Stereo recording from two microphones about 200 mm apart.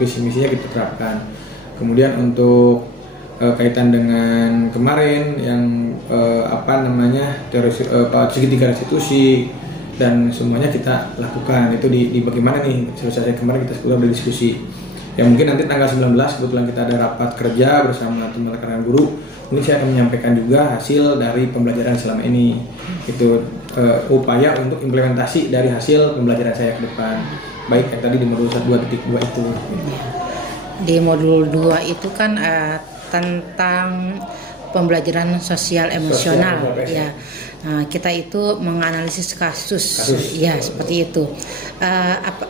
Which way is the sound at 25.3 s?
55° left (ahead or behind).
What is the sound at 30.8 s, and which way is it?
A woman's voice, 50° right (ahead or behind).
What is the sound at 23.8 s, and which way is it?
Speech, 60° left (ahead or behind).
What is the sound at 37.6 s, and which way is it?
A woman's voice, 50° right (ahead or behind).